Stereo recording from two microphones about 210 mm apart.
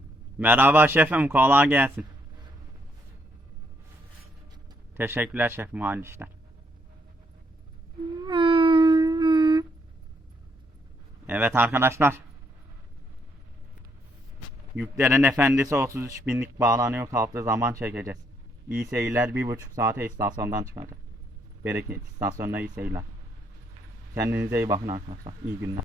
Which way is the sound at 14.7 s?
10° right (ahead or behind).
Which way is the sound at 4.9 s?
10° right (ahead or behind).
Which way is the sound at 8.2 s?
20° right (ahead or behind).